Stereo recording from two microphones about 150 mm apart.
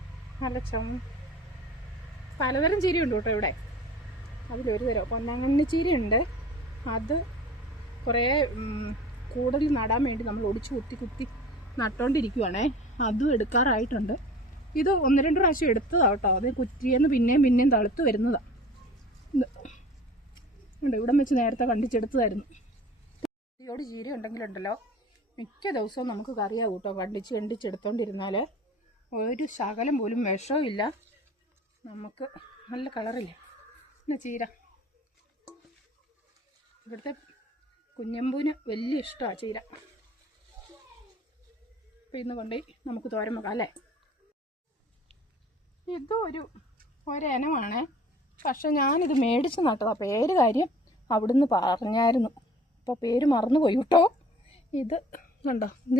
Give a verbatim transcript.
നല്ല ചം പലതരം ചീരയുണ്ട് കേട്ടോ ഇവിടെ. അതിലൊരു തരം പൊന്നാങ്കണ്ണി ചീരയുണ്ട്. അത് കുറേ കൂടുതൽ നടാൻ വേണ്ടി നമ്മൾ ഒടിച്ച് കുത്തി കുത്തി നട്ടോണ്ടിരിക്കുവാണേ. അതും എടുക്കാറായിട്ടുണ്ട്. ഇത് ഒന്ന് രണ്ട് പ്രാവശ്യം എടുത്തതാണ് കേട്ടോ. അത് കുറ്റിയെന്ന് പിന്നെയും പിന്നെയും തളുത്ത് വരുന്നതാണ്. ഉണ്ട് ഇവിടം വെച്ച് നേരത്തെ കണ്ടിച്ചെടുത്തതായിരുന്നു. കുറ്റിയോട് ചീര ഉണ്ടെങ്കിലുണ്ടല്ലോ മിക്ക ദിവസവും നമുക്ക് കറിയാവും കേട്ടോ. കണ്ടിച്ച് കണ്ടിച്ചെടുത്തോണ്ടിരുന്നാൽ ഒരു ശകലം പോലും വിഷവും ഇല്ല. നമുക്ക് നല്ല കളറില്ലേ പിന്നെ ചീര. ഇവിടുത്തെ കുഞ്ഞമ്പൂന് വലിയ ഇഷ്ടമാണ് ചീര. അപ്പം ഇന്ന് കൊണ്ടുപോയി നമുക്ക് തോരൻ വെക്കാം അല്ലേ. ഇതും ഒരു ഒരനമാണ്. പക്ഷെ ഞാനിത് മേടിച്ച് നട്ടതാണ്. പേര് കാര്യം അവിടുന്ന് പറഞ്ഞായിരുന്നു. അപ്പോൾ പേര് മറന്നുപോയി കേട്ടോ. ഇത് കണ്ടോ.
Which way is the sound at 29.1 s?
60° left (ahead or behind).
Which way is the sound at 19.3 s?
55° left (ahead or behind).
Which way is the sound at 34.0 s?
55° left (ahead or behind).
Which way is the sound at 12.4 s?
50° left (ahead or behind).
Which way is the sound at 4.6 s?
30° left (ahead or behind).